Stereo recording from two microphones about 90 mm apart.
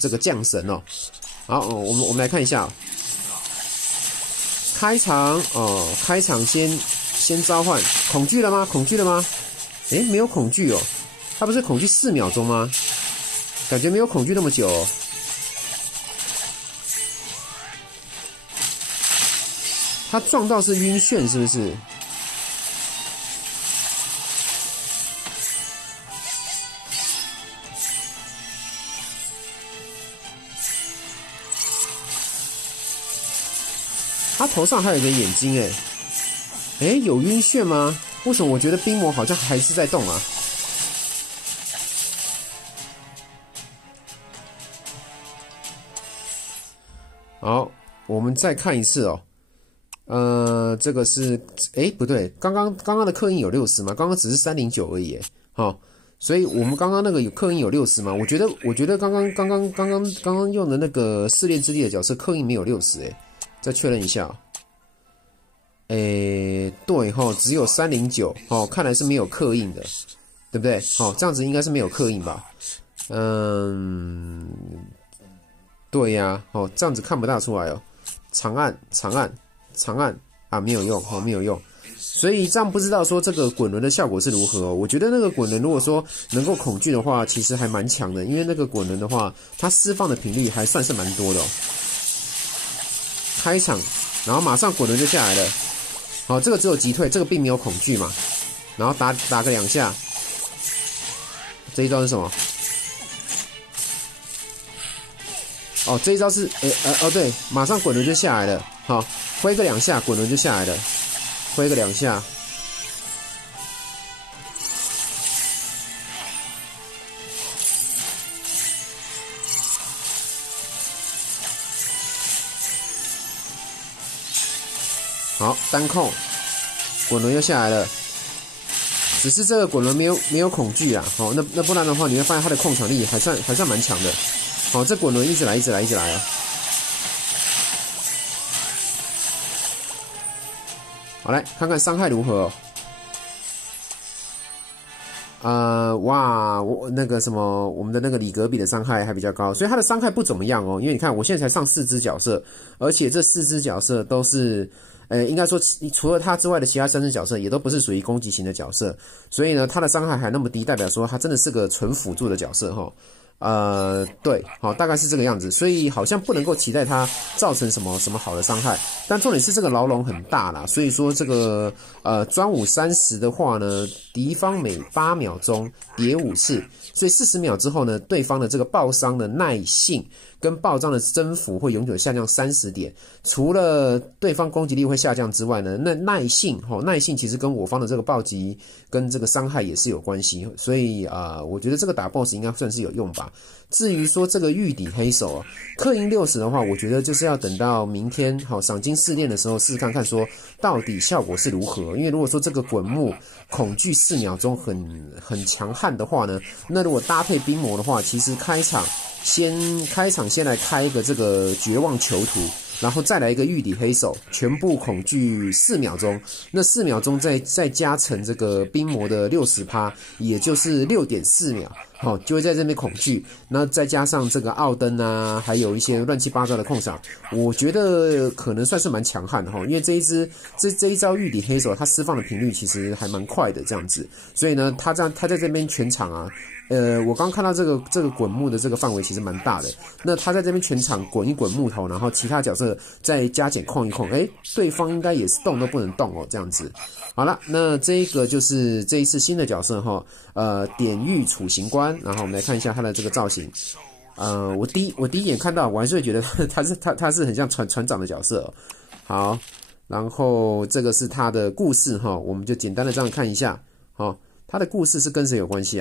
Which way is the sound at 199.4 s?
30° left (ahead or behind).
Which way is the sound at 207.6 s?
20° left (ahead or behind).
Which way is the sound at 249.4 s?
25° left (ahead or behind).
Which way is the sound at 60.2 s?
60° left (ahead or behind).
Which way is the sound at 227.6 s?
35° left (ahead or behind).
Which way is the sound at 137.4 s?
15° right (ahead or behind).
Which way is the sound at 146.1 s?
35° left (ahead or behind).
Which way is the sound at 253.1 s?
35° left (ahead or behind).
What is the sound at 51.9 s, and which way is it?
Speech, 40° left (ahead or behind).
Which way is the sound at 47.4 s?
70° left (ahead or behind).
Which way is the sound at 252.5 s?
55° left (ahead or behind).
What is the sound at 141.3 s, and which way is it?
Speech, 60° left (ahead or behind).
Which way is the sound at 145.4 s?
55° left (ahead or behind).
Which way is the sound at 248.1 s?
40° left (ahead or behind).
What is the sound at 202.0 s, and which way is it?
Speech, 35° left (ahead or behind).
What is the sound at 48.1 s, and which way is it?
Speech, 60° left (ahead or behind).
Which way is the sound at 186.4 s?
55° left (ahead or behind).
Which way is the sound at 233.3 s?
30° left (ahead or behind).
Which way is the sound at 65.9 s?
70° left (ahead or behind).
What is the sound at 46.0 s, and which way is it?
Music, 15° right (ahead or behind).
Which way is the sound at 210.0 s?
35° left (ahead or behind).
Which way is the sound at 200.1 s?
15° left (ahead or behind).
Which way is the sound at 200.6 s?
40° left (ahead or behind).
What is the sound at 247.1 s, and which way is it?
Speech, 45° left (ahead or behind).